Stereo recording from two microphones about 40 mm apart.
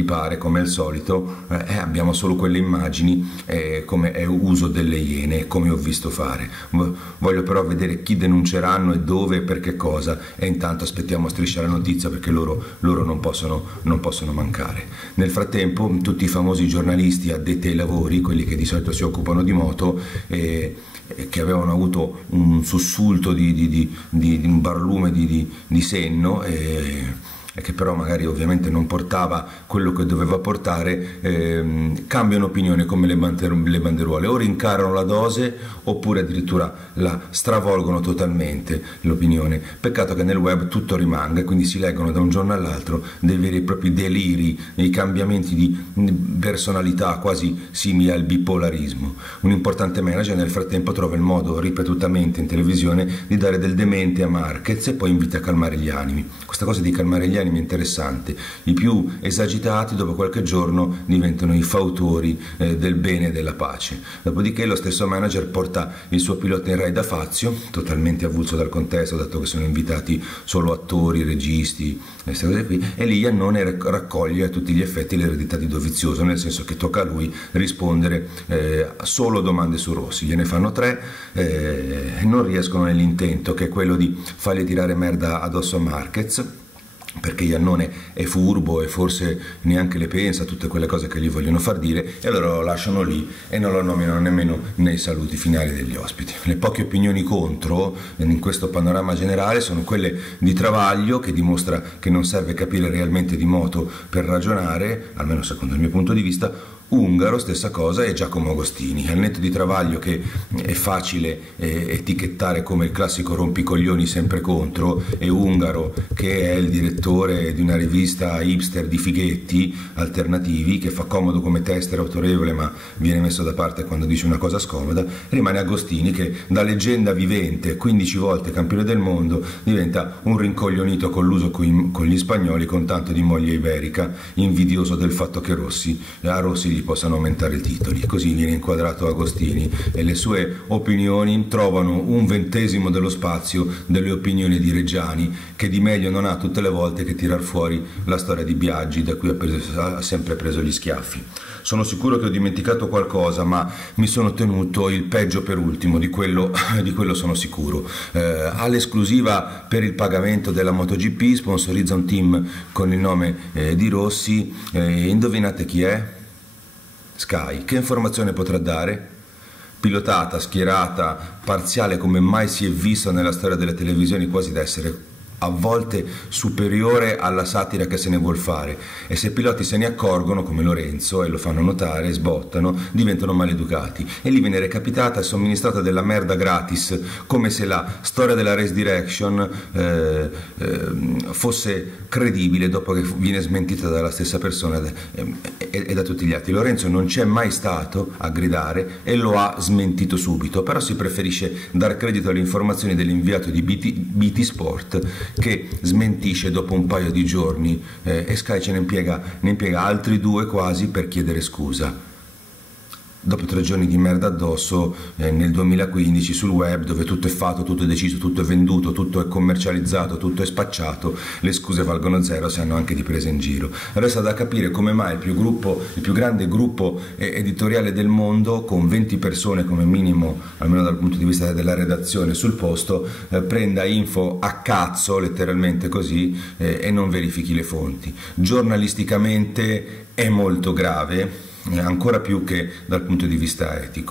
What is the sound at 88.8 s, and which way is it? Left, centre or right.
A man's voice, centre.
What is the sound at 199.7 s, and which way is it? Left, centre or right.
Speech, centre.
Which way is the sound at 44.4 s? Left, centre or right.
Centre.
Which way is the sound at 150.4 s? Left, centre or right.
Centre.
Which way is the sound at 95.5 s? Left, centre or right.
Centre.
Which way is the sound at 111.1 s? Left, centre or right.
Centre.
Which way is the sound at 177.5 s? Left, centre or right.
Centre.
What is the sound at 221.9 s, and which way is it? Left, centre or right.
A man's voice, centre.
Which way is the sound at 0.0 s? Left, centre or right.
Centre.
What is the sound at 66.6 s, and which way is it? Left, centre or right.
A man's voice, centre.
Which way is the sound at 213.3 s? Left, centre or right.
Centre.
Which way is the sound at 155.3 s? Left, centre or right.
Centre.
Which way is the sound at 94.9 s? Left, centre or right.
Centre.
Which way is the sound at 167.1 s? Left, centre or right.
Centre.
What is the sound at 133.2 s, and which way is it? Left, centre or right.
Speech, centre.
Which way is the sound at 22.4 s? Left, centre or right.
Centre.